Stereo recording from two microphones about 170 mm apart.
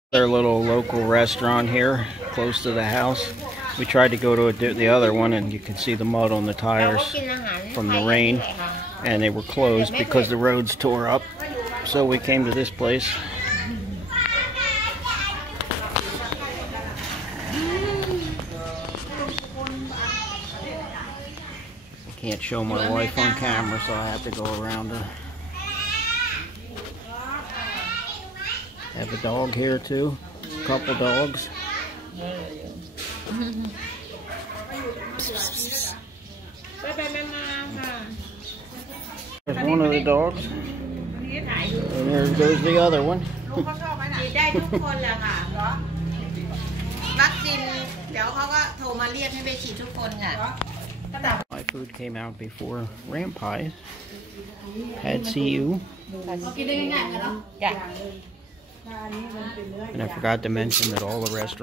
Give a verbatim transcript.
Their little local restaurant here, close to the house. We tried to go to a, the other one, and you can see the mud on the tires from the rain, and they were closed because the roads tore up. So we came to this place. I can't show my wife on camera, so I have to go around to have a dog here too, a couple dogs. There's one of the dogs, and there goes the other one. My food came out before ram pies. Had C U. And I forgot to mention that all the restaurants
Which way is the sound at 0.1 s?
Centre (ahead or behind).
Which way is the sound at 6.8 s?
55° left (ahead or behind).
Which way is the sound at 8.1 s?
5° right (ahead or behind).